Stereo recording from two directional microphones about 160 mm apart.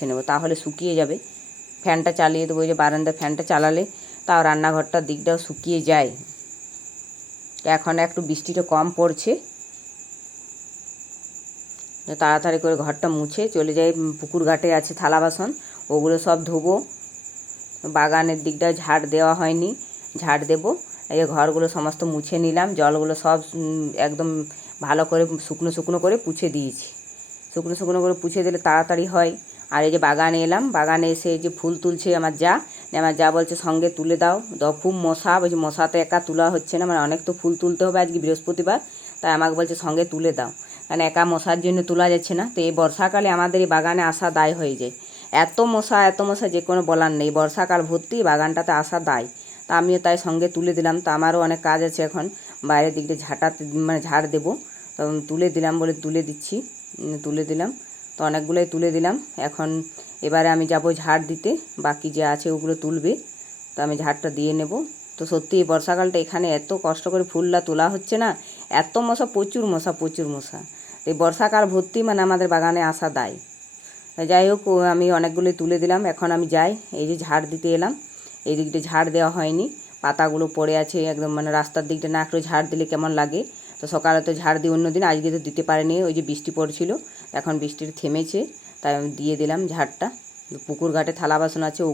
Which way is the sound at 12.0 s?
5° left (ahead or behind).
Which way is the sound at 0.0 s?
5° left (ahead or behind).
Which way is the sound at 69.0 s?
5° left (ahead or behind).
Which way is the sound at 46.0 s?
10° left (ahead or behind).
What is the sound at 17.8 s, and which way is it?
Speech, 10° left (ahead or behind).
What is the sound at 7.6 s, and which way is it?
Speech, 5° left (ahead or behind).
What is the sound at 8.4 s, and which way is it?
Speech, 20° right (ahead or behind).